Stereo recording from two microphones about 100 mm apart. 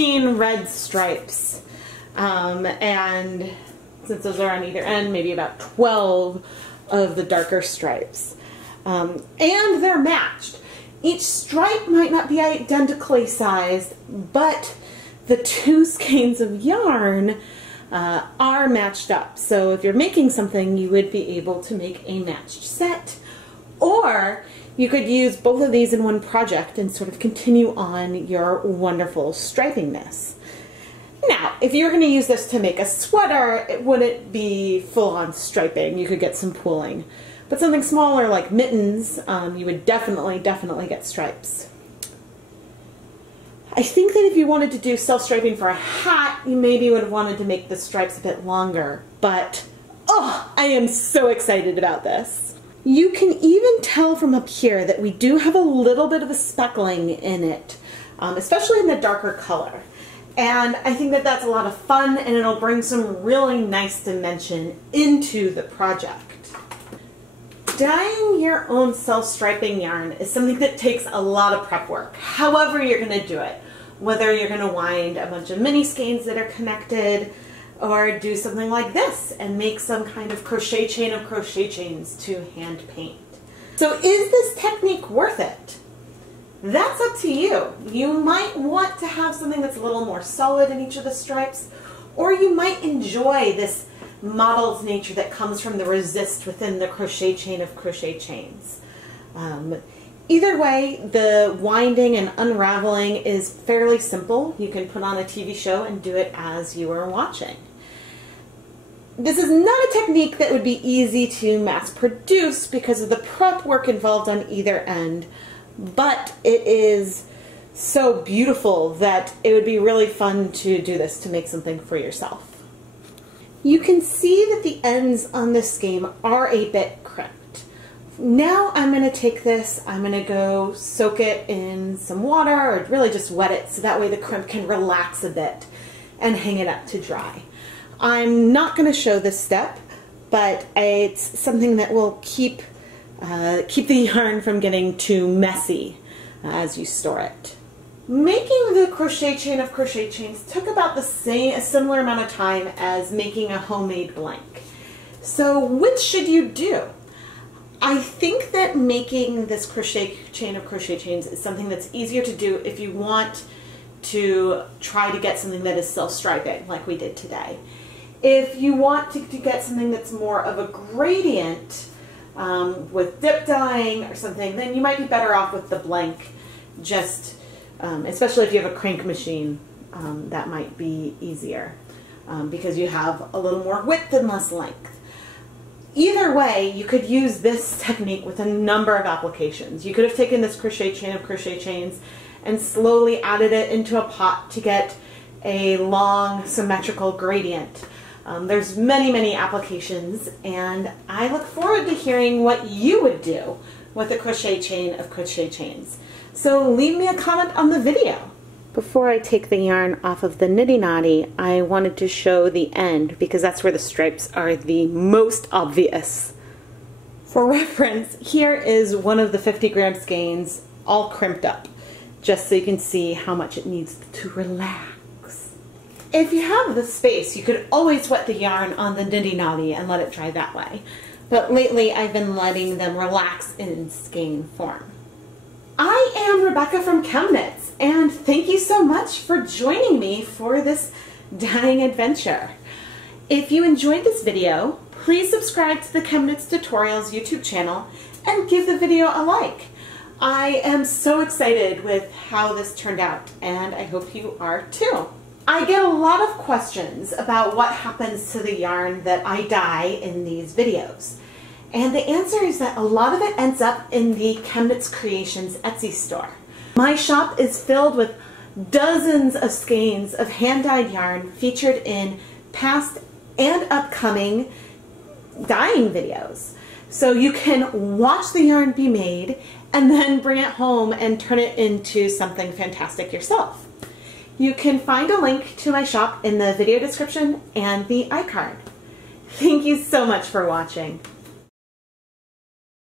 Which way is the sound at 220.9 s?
50° left (ahead or behind).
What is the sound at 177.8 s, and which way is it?
Speech, 40° left (ahead or behind).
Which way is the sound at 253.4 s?
50° left (ahead or behind).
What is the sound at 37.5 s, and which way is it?
A woman's voice, 60° right (ahead or behind).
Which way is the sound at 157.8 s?
55° left (ahead or behind).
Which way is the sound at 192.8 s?
5° left (ahead or behind).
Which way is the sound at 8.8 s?
60° right (ahead or behind).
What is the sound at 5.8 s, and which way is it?
A woman's voice, 50° right (ahead or behind).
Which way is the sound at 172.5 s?
35° left (ahead or behind).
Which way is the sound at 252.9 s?
70° left (ahead or behind).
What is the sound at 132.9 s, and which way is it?
A woman's voice, 50° right (ahead or behind).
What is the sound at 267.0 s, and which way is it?
A woman's voice, 10° left (ahead or behind).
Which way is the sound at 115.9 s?
65° right (ahead or behind).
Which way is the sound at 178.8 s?
20° left (ahead or behind).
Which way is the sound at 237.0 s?
25° left (ahead or behind).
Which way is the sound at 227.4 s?
50° left (ahead or behind).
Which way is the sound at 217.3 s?
45° left (ahead or behind).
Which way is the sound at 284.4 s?
35° left (ahead or behind).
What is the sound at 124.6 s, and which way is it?
A woman's voice, 45° right (ahead or behind).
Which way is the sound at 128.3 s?
50° right (ahead or behind).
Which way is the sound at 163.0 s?
55° left (ahead or behind).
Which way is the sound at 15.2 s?
60° right (ahead or behind).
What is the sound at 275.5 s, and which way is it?
A woman's voice, 20° left (ahead or behind).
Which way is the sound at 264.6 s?
40° left (ahead or behind).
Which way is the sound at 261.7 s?
Centre (ahead or behind).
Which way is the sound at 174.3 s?
40° left (ahead or behind).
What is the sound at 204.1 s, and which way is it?
A woman's voice, 45° left (ahead or behind).